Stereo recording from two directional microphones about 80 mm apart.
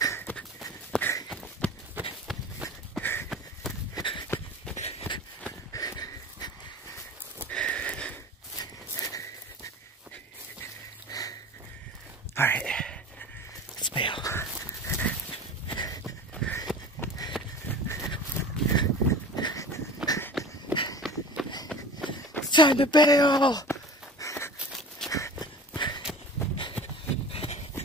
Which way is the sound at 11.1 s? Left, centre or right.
Left.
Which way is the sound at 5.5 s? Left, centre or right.
Left.